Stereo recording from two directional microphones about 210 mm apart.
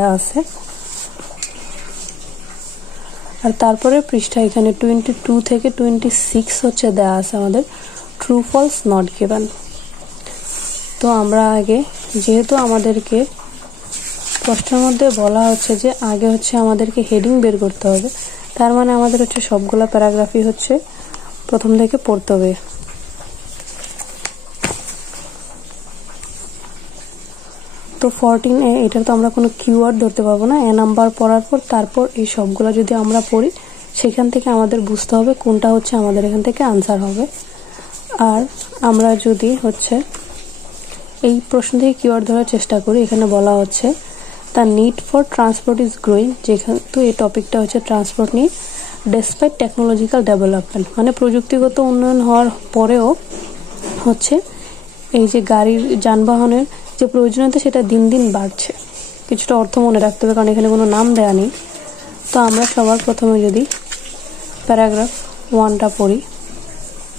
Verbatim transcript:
আছে আর তারপরে পৃষ্ঠা এখানে টোয়েন্টি টু থেকে টোয়েন্টি সিক্স হচ্ছে দেয়া আছে আমাদের ট্রু ফলস নট গিভেন। তো আমরা আগে যেহেতু আমাদেরকে প্রশ্নের মধ্যে বলা হচ্ছে যে আগে হচ্ছে আমাদেরকে হেডিং বের করতে হবে, তার মানে আমাদের হচ্ছে সবগুলা প্যারাগ্রাফই হচ্ছে প্রথম থেকে পড়তে হবে। তো ফোরটিন এ এটা তো আমরা কোনো কিওয়ার্ড ধরতে পারবো না, এ নাম্বার পড়ার পর তারপর এই সবগুলা যদি আমরা পড়ি সেখান থেকে আমাদের বুঝতে হবে কোনটা হচ্ছে আমাদের এখান থেকে আনসার হবে। আর আমরা যদি হচ্ছে এই প্রশ্ন থেকে কিওয়ার্ড ধরার চেষ্টা করি, এখানে বলা হচ্ছে the need for transport is growing, যেহেতু এই টপিকটা হচ্ছে ট্রান্সপোর্ট নিয়ে, ডেসপাইট টেকনোলজিক্যাল ডেভেলপমেন্ট মানে প্রযুক্তিগত উন্নয়ন হওয়ার পরেও হচ্ছে এই যে গাড়ির যানবাহনের যে প্রয়োজনীয়তা সেটা দিন দিন বাড়ছে। কিছুটা অর্থ মনে রাখতে হবে কারণ এখানে কোনো নাম দেয়া নেই। তো আমরা সবার প্রথমে যদি প্যারাগ্রাফ ওয়ানটা পড়ি,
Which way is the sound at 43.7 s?
5° left (ahead or behind).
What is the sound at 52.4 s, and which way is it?
Speech, 5° right (ahead or behind).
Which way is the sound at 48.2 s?
15° right (ahead or behind).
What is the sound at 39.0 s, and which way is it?
Speech, 5° left (ahead or behind).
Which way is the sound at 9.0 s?
Centre (ahead or behind).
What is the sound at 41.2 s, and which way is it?
Speech, 5° left (ahead or behind).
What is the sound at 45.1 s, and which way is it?
Speech, 5° right (ahead or behind).